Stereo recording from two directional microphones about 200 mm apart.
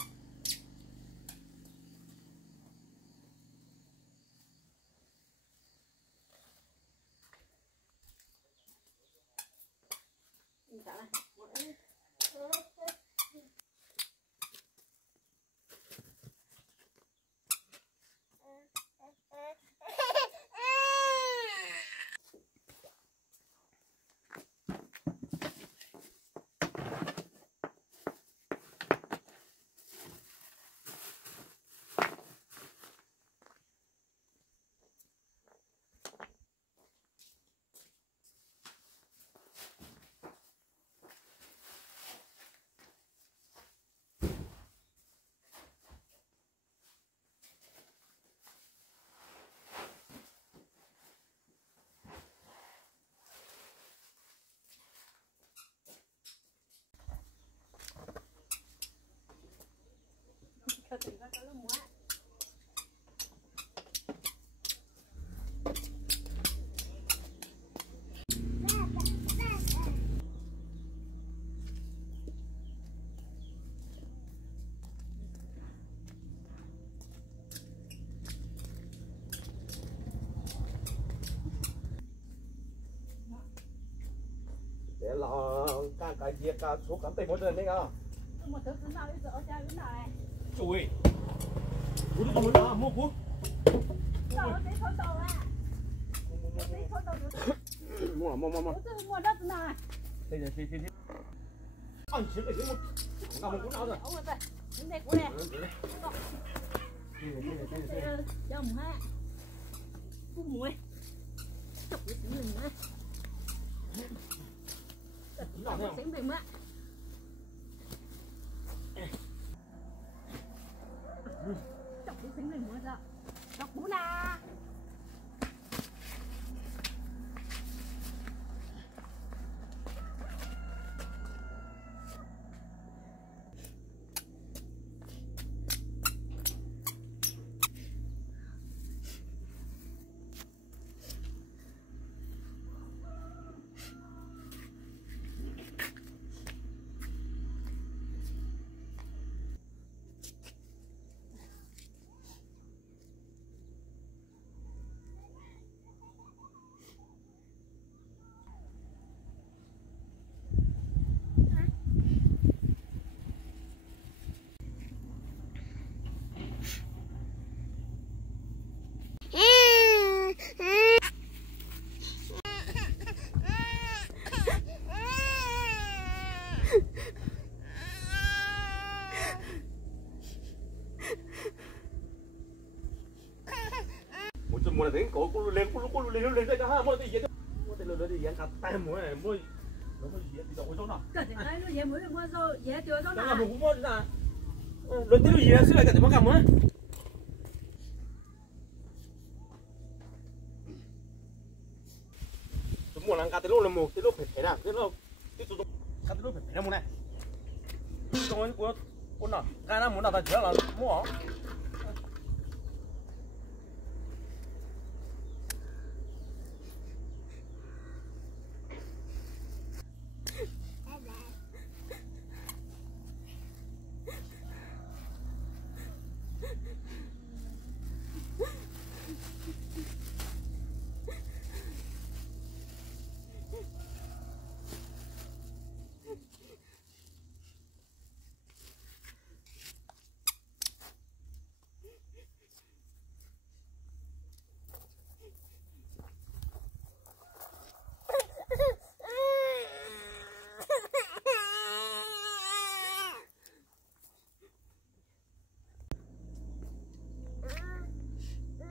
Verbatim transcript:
Tôi có cái lông quá. Để lo các cái việc các số cắm tay một lần đấy không? Một thứ thứ nào đi dỡ cho cái này. Ui, cú nó không có mua cú. Mua mua mua mua. Mua đất này. Đây đây đây đây. Anh chỉ để cái một. Nào một cú nào rồi. Ông ơi, đến đây cú này. Đây đây đây đây đây. Chồng ha. Cú muối. Chọc cái gì nữa. Nó nó xém được mà. Chọc cái xính này mua ra. Chọc bún à. Mua là đến cổ cô lên cô cô lên lên đây ha mua cái gì mua cái lưỡi gì ăn tay mua này mua nó cái gì thì đâu có chỗ nào cái này nó gì mới mua rồi gì chưa chỗ nào làm cũng mua ra lên cái gì xíu lại cái gì mà cầm á chúng mua là ăn cái lô là một cái lô phải thế nào cái lô cái tụi cái lô phải thế nào mua này tôi của con nào cái nào muốn nào ta chữa là mua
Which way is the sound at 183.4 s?
5° left (ahead or behind).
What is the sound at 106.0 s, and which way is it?
Speech, 10° left (ahead or behind).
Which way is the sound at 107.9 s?
15° left (ahead or behind).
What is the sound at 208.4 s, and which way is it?
Speech, 10° left (ahead or behind).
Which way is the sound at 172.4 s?
Centre (ahead or behind).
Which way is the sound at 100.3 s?
5° left (ahead or behind).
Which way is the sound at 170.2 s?
5° left (ahead or behind).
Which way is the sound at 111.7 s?
15° left (ahead or behind).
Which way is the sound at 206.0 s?
15° left (ahead or behind).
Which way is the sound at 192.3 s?
15° right (ahead or behind).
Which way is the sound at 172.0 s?
15° left (ahead or behind).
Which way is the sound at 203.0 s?
Centre (ahead or behind).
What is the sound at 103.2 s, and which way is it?
Speech, 5° left (ahead or behind).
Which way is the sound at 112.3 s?
15° left (ahead or behind).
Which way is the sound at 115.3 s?
20° left (ahead or behind).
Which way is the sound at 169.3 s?
25° left (ahead or behind).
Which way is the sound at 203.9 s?
15° left (ahead or behind).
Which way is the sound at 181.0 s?
5° left (ahead or behind).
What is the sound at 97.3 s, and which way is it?
Roaring cats, 10° left (ahead or behind).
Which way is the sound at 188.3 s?
Centre (ahead or behind).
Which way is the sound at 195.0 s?
10° left (ahead or behind).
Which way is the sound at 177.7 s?
Centre (ahead or behind).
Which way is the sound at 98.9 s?
15° left (ahead or behind).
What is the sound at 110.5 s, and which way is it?
Speech, 10° left (ahead or behind).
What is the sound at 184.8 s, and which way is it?
Speech, 5° right (ahead or behind).